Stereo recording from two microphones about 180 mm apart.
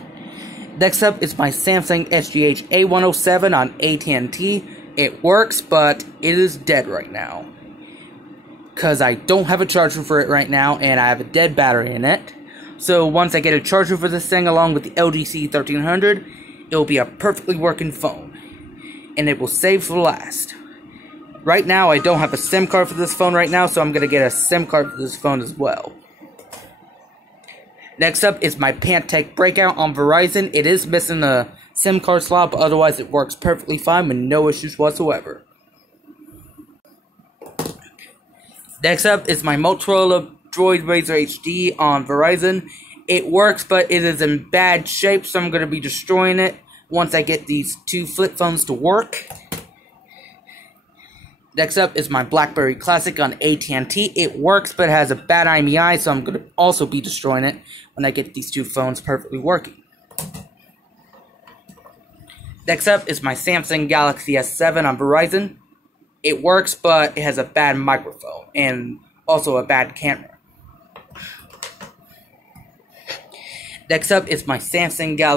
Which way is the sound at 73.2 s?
Centre (ahead or behind).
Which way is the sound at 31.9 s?
30° right (ahead or behind).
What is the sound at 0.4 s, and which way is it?
A woman's voice, 20° right (ahead or behind).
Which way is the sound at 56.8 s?
30° right (ahead or behind).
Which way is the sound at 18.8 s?
15° right (ahead or behind).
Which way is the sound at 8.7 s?
20° right (ahead or behind).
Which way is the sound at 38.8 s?
5° right (ahead or behind).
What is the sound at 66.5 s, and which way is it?
Speech, 10° right (ahead or behind).